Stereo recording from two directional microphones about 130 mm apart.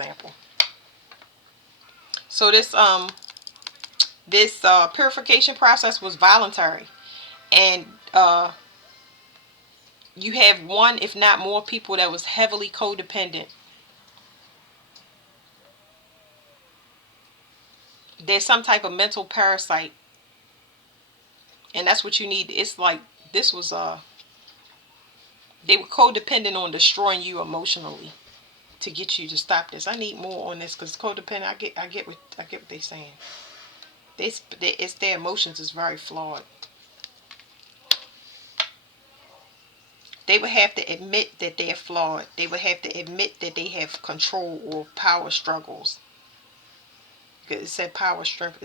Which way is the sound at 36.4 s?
20° right (ahead or behind).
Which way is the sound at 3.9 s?
45° right (ahead or behind).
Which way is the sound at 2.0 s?
40° right (ahead or behind).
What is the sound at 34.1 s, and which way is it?
Speech, 45° right (ahead or behind).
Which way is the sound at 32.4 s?
45° right (ahead or behind).